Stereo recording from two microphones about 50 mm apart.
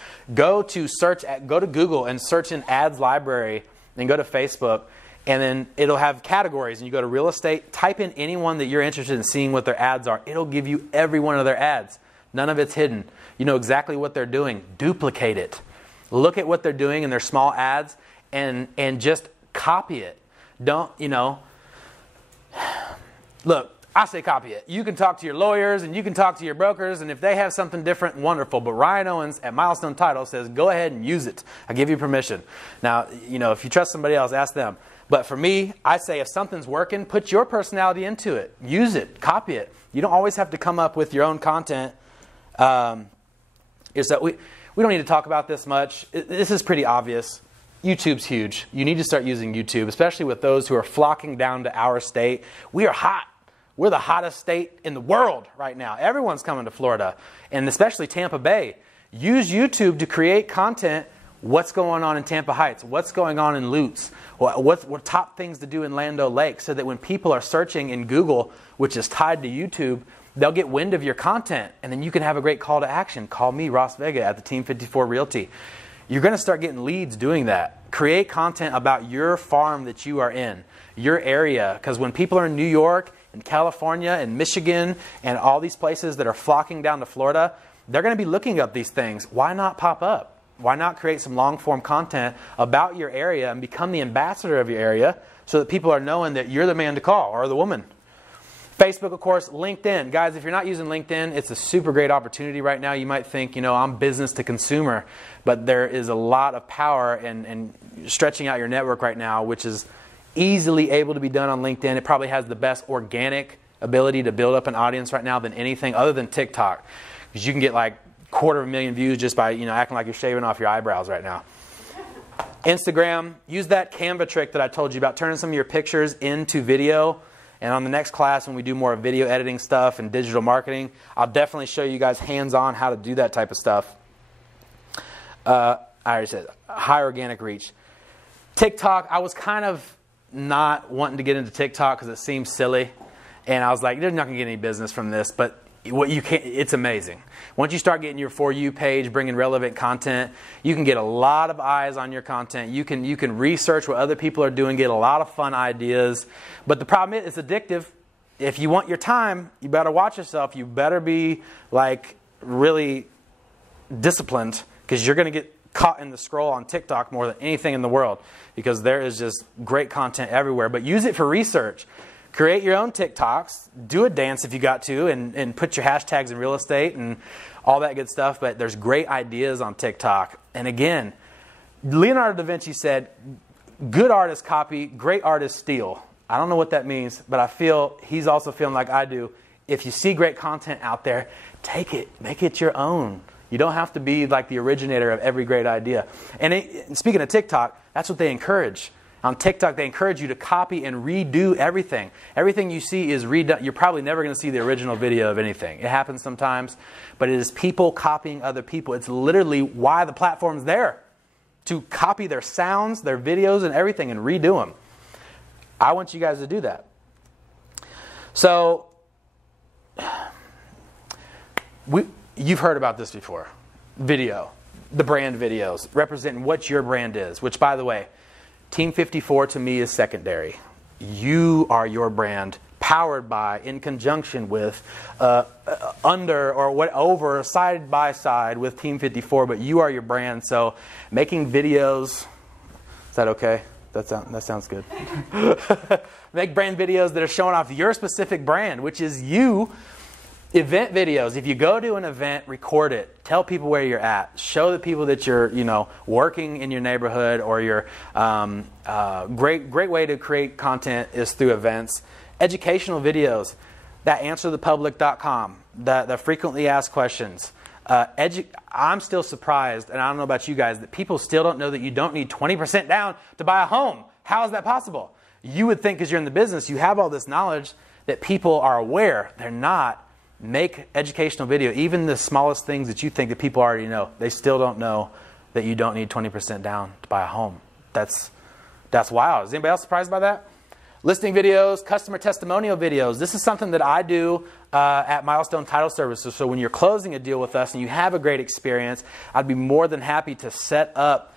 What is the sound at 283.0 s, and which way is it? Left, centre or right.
Speech, right.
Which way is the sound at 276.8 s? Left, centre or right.
Centre.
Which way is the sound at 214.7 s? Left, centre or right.
Centre.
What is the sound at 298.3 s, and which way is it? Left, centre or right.
Speech, right.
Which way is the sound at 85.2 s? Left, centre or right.
Right.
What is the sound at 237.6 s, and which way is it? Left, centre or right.
A man's voice, right.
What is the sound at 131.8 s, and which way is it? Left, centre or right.
Speech, right.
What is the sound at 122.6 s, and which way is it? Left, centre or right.
Speech, right.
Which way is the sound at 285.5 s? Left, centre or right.
Right.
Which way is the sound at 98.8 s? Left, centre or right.
Right.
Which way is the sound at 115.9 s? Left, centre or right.
Centre.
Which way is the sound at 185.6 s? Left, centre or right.
Right.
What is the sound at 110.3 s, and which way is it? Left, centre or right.
A man's voice, right.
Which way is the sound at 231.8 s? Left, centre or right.
Right.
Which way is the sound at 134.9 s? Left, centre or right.
Right.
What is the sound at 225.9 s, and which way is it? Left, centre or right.
Speech, right.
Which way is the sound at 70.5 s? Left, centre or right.
Right.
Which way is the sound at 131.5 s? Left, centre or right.
Right.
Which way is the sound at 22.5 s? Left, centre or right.
Centre.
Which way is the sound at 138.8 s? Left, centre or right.
Centre.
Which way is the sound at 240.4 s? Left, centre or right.
Right.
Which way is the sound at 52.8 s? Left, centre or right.
Centre.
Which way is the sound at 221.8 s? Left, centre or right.
Right.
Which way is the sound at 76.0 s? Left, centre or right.
Centre.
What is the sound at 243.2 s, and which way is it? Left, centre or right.
Speech, right.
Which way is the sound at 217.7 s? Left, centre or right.
Right.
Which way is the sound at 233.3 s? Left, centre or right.
Right.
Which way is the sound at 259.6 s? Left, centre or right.
Right.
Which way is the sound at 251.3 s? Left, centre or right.
Right.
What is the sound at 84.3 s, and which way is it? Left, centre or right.
Speech, centre.